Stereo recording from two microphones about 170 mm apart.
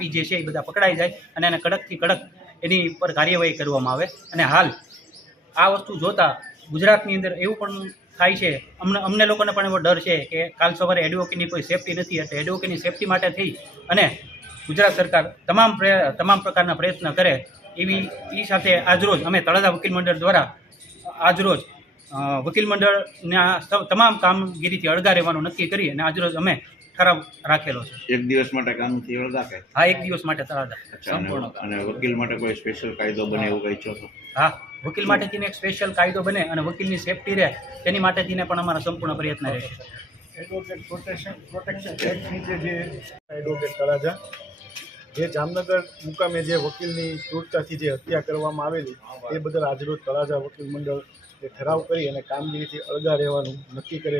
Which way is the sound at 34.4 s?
5° left (ahead or behind).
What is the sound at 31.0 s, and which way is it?
Speech, 55° left (ahead or behind).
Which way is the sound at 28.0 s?
55° left (ahead or behind).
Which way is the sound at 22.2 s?
10° left (ahead or behind).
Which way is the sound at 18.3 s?
10° left (ahead or behind).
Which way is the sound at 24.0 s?
10° right (ahead or behind).